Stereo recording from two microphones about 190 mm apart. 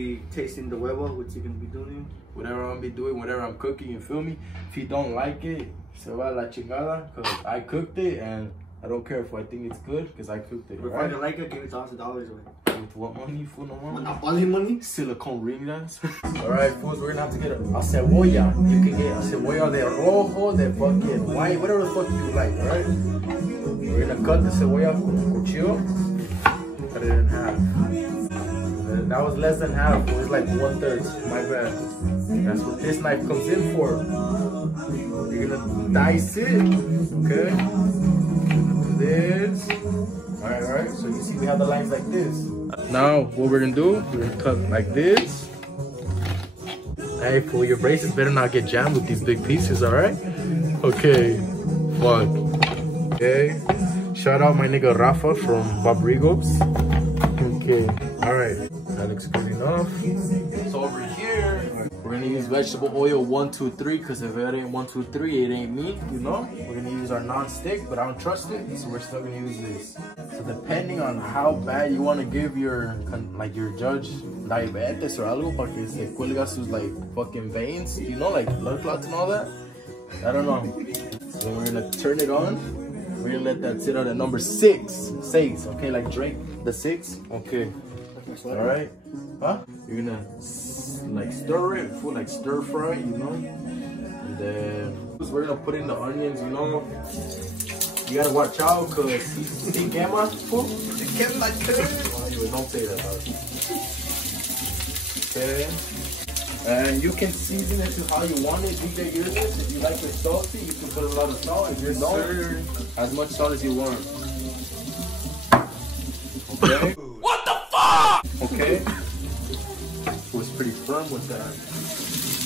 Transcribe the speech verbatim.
tasting the huevo, what's he gonna be doing? Whatever I'm gonna be doing, whatever I'm cooking, you feel me? If he don't like it, se va la chingada, because I cooked it and I don't care if I think it's good, because I cooked it. If right? I don't like it, give me thousand dollars away. With what money? Fool no money? Monopoly money? Silicone ring dance. Alright, fools, we're gonna have to get a, a cebolla. You can get a cebolla de rojo, de fucking white, whatever the fuck you like, alright? We're gonna cut the cebolla con a cuchillo, cut it in half. That was less than half, it was like one third. My bad. That's what this knife comes in for. You're gonna dice it, okay? Do this. Alright, alright. So you see we have the lines like this. Now what we're gonna do, we're gonna cut like this. Hey fool, your braces better not get jammed with these big pieces, alright? Okay. Fuck. Okay. Shout out my nigga Rafa from Bobrigos. Okay. Alright. That looks good enough. So over here, we're gonna use vegetable oil one two three, because if it ain't one two three, it ain't me, you know? We're gonna use our non-stick, but I don't trust it, so we're still gonna use this. So depending on how bad you want to give your, like your judge diabetes or algo, para que se cuelga sus like fucking veins, you know, like blood clots and all that. I don't know. So we're gonna turn it on. We're gonna let that sit on at number six. Six, okay, like Drake, the six, okay. All right, huh? You're gonna like stir it, full like stir fry, you know. And then we're gonna put in the onions, you know. You gotta watch out, cause see Gamma, fool. Get like this. Don't say that. Okay. And you can season it to how you want it. D J Useless, if you like it salty, you can put a lot of salt. If you don't, as much salt as you want. Okay. Okay, it was pretty firm with that.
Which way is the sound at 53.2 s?
Centre (ahead or behind).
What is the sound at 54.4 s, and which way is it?
A man's voice, 10° right (ahead or behind).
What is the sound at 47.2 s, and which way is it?
Speech, 15° right (ahead or behind).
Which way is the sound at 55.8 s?
15° left (ahead or behind).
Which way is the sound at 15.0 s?
Centre (ahead or behind).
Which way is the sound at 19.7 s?
15° left (ahead or behind).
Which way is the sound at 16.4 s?
15° left (ahead or behind).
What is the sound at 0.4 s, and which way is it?
Speech, 5° left (ahead or behind).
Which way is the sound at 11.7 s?
15° left (ahead or behind).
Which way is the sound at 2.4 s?
Centre (ahead or behind).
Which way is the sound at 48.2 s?
Centre (ahead or behind).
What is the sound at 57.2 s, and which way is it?
Music, 20° left (ahead or behind).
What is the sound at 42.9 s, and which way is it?
A man's voice, 5° right (ahead or behind).